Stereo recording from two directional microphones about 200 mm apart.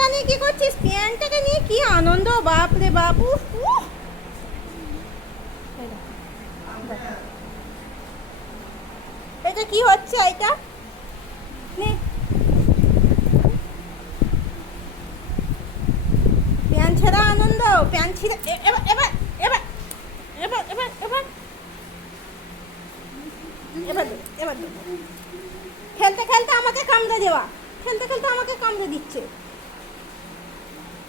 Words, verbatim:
কি করছিস? পেয়ানটাকে নিয়ে কি আনন্দ, বাপ রে বাপু। এটা কি হচ্ছে? এটা প্যান ছেঁড়া আনন্দ, প্যান ছিঁড়ে এবার এবার এবার এবার এবার এবার এবার এবার খেলতে খেলতে আমাকে কামড়ে দেওয়া, খেলতে খেলতে আমাকে কামড়ে দিচ্ছে।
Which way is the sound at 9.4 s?
20° left (ahead or behind).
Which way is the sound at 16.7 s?
10° left (ahead or behind).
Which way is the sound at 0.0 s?
5° left (ahead or behind).